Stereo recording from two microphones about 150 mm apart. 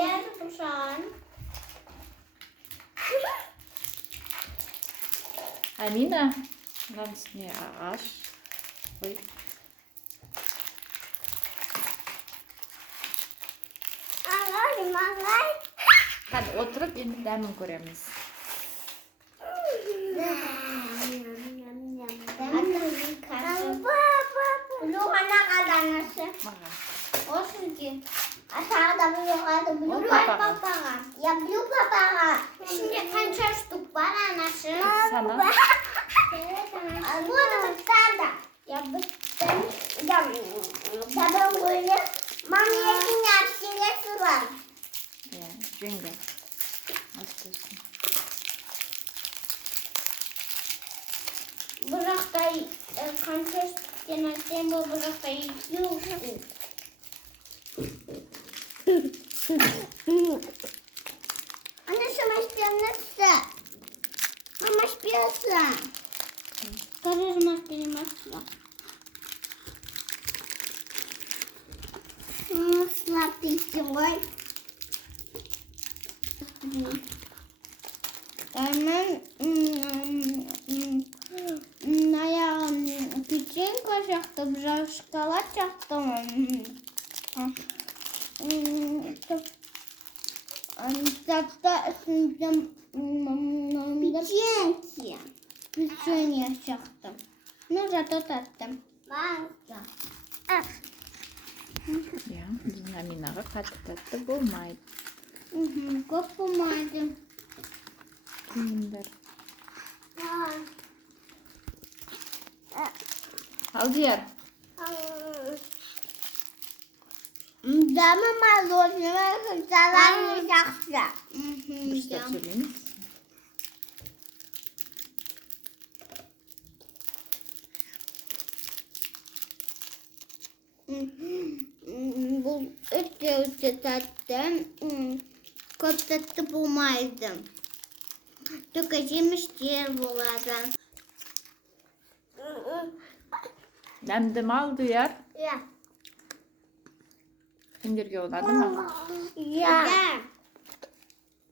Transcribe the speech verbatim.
Yan, kung saan? Anina, ganz nie arash. Oj. Hadi oturup yemeklerini göremiz. Belum anak ada nasi. Oh sih. Asal ada belum ada belum papa. Ya belum papa. Şimdi sen çocuk bana nasi. Sana. Bu ada betada. Ya betul. Jam. Jam böyle. Mami yekin yapsınca sular. Ya, jengel. Astırsın. Bırak da kanser denetleyin bu bırak da yok. Anne şuna istiyorum nasıl? Mama istiyorsun. Kararım benim asla. Slap diyeceğim boy. Hemen ayağım küçüğün koşacaktı, biraz şokolat çaktım. Hatta küçüğün ki, küçüğün yaşacaktım. Ne zato tattım. Ben Ya, bizim Aminaga katı tatlı bulmaydı. Hı hı, çok bulmaydı. Kimdir? Al diğer. Zaman malzeme kırsalanmayacaksa. İşte söyleyiniz. Bu öte öte tattım. Çok tatlı bulmaydım. Çok acımış diğer buladan. Demdim al diğer. Ya. İndirge oladı mı? Ya.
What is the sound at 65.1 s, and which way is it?
A child's voice, 50° left (ahead or behind).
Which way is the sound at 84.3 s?
20° left (ahead or behind).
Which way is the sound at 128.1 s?
5° right (ahead or behind).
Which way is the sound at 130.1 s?
10° left (ahead or behind).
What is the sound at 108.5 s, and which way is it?
Speech, 20° right (ahead or behind).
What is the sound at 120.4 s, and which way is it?
A child's voice, 10° left (ahead or behind).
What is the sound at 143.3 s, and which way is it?
Dog, 35° right (ahead or behind).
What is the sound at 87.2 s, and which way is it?
Crumpling, 5° right (ahead or behind).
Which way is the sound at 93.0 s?
30° left (ahead or behind).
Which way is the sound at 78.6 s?
20° left (ahead or behind).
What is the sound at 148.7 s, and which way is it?
A child's voice, 35° right (ahead or behind).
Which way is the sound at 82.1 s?
20° left (ahead or behind).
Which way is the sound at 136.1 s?
15° left (ahead or behind).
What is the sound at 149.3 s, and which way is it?
A child's voice, 10° left (ahead or behind).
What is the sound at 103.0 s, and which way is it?
A child's voice, 30° left (ahead or behind).